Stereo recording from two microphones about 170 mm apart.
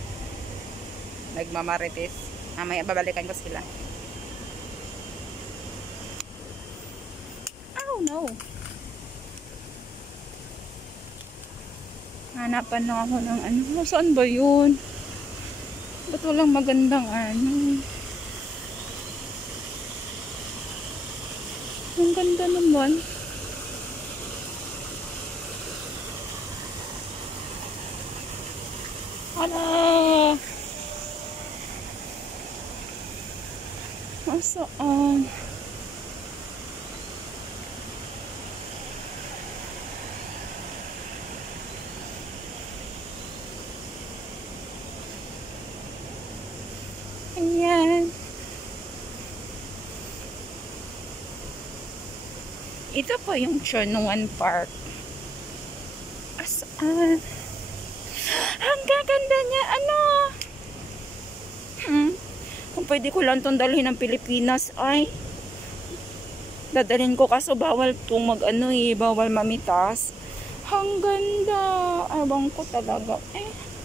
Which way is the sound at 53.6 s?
20° left (ahead or behind).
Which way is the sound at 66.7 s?
10° left (ahead or behind).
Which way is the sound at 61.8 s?
10° left (ahead or behind).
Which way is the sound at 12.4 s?
Centre (ahead or behind).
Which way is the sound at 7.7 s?
5° right (ahead or behind).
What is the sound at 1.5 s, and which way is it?
Speech, centre (ahead or behind).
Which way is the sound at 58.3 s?
5° left (ahead or behind).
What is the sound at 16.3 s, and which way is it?
Speech, 20° left (ahead or behind).